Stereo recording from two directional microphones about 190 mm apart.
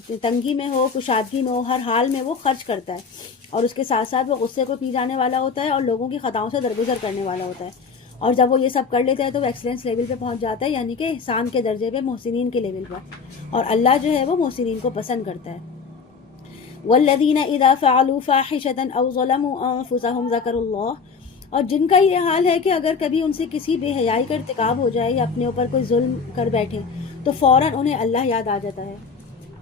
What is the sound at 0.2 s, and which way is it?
A woman's voice, 30° left (ahead or behind).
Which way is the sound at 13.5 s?
30° left (ahead or behind).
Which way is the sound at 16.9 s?
30° left (ahead or behind).